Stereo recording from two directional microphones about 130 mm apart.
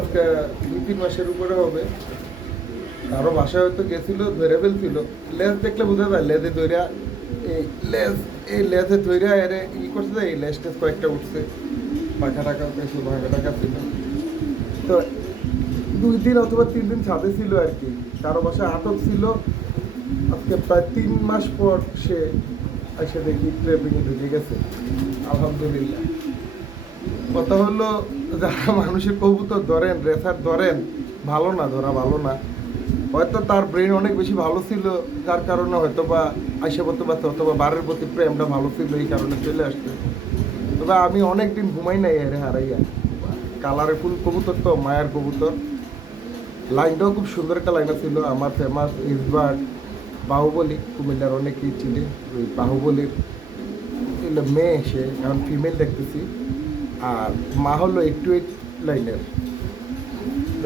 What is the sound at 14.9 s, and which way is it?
Speech, 15° left (ahead or behind).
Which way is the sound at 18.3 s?
25° left (ahead or behind).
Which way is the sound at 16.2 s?
20° left (ahead or behind).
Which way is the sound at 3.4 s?
5° left (ahead or behind).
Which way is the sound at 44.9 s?
Centre (ahead or behind).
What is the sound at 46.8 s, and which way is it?
Speech, centre (ahead or behind).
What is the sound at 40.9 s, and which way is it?
Speech, 5° left (ahead or behind).